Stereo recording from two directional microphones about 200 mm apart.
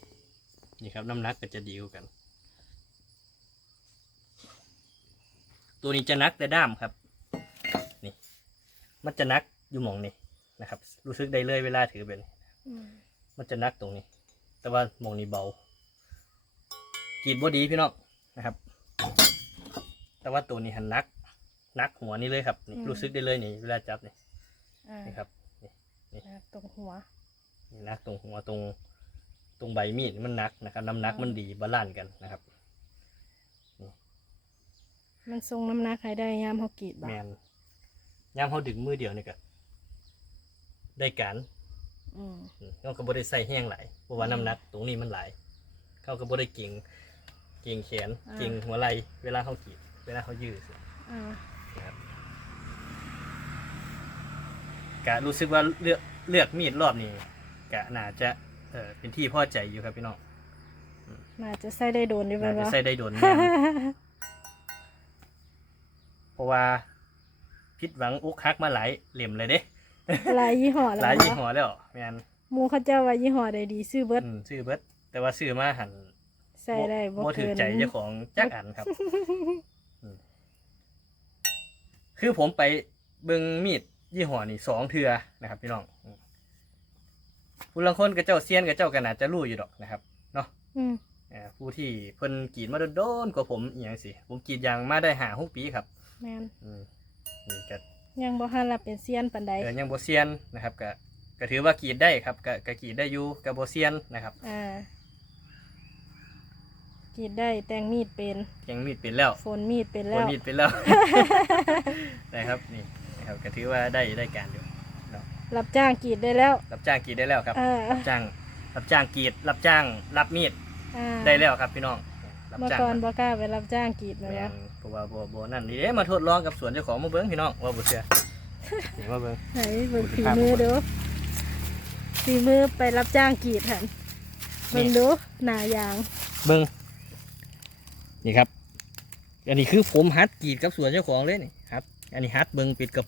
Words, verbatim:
นี่ครับน้ำหนักก็จะดีกว่ากันตัวนี้จะนักแต่ด้ามครับนี่มันจะนักอยู่หม่องนี้นะครับรู้สึกได้เลยเวลาถือเป็นมันจะนักตรงนี้แต่ว่าหม่องนี้เบากรีดบ่ดีพี่น้องนะครับแต่ว่าตัวนี้หันนักนักหัวนี่เลยครับนี่รู้สึกได้เลยนี่เวลาจับนี่นี่ครับนี่นี่ตรงหัวนี่นักตรงหัวตรงตรงใบมีดมันนักนะครับน้ำหนักมันดีบาลานซ์กันนะครับมันทรงน้ำหนักใครได้ยามเขากรีดบ้างแมนยามเขาดึงมือเดียวนี่ก็ได้การเขาก็บ่ได้ใส่แห้งหลายเพราะว่าน้ำหนักตรงนี้มันหลายเขาก็บ่ได้เก่งเก่งแขนเก่งหัวไหล่เวลาเขากรีดเวลาเขายืดนะครับกะรู้สึกว่าเลือกเลือกมีดรอบนี้กะน่าจะเออเป็นที่พอใจอยู่ครับพี่น้องน่าจะใส่ได้โดนดีไหมน่าจะใส่ได้โดนเพราะว่าพิษหวังอุกฮักมาหลายเหลี่ยมเลยเด้หลายยี่ห้อแล้วหลายยี่ห้อแล้วแมนมูเขาเจ้าว่ายี่ห้อใดดีซื้อเบิร์ดซื้อเบิร์ดแต่ว่าซื้อมาหันใส่ได้บ่ถือใจเจ้าของจักอันครับคือผมไปเบิ่งมีดยี่ห้อนี่สองเทือนะครับพี่น้องผู้ลังคนกับเจ้าเซียนกับเจ้ากันอาจจะรู้อยู่ดอกนะครับเนาะผู้ที่เพิ่นกรีดมาโดนๆกว่าผมอย่างสิผมกรีดยางมาได้หาหกปีครับแม่นนี่ก็ยังบ่ฮั่นละเป็นเซียนปานใดเออยังบ่เซียนนะครับก็ก็ถือว่ากรีดได้ครับก็ก็กรีดได้อยู่กับบ่เซียนนะครับอ่ากรีดได้แต่งมีดเป็นแต่งมีดเป็นแล้วฝนมีดเป็นแล้วฝนมีดเป็นแล้วนะครับนี่นะครับก็ถือว่าได้ได้การอยู่เนาะรับจ้างกรีดได้แล้วรับจ้างกรีดได้แล้วครับรับจ้างรับจ้างกรีดรับจ้างรับมีดได้แล้วครับพี่น้องเมื่อก่อนบ่กล้าไปรับจ้างกรีดเลยนะเพราะว่าบ่บ่นั่นนี่เอ๊ะมาทดลองกับสวนเจ้าของมาเบิ้งพี่น้องว่าบ่เชื่อนี่มาเบิ้งไหนเบิ้งฝีมือดูฝีมือไปรับจ้างกรีดหันเบิ้งดูหน้ายางเบิ้งนี่ครับอันนี้คือผมฮัดกรีดกับสวนเจ้าของเลยนี่ฮัดอันนี้ฮัดเบิ้งปิดกระ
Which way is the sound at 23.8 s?
15° left (ahead or behind).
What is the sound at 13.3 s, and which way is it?
Speech, 15° left (ahead or behind).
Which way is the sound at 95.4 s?
10° left (ahead or behind).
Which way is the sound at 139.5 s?
40° left (ahead or behind).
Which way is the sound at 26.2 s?
5° right (ahead or behind).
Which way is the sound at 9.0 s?
10° left (ahead or behind).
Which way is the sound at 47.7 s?
25° left (ahead or behind).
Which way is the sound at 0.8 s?
5° left (ahead or behind).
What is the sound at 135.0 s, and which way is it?
Speech, 5° left (ahead or behind).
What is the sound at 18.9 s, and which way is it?
Cutlery, 15° left (ahead or behind).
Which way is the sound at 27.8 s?
15° left (ahead or behind).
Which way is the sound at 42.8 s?
15° left (ahead or behind).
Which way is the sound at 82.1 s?
5° left (ahead or behind).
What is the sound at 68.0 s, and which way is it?
Speech, 10° left (ahead or behind).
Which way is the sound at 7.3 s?
10° left (ahead or behind).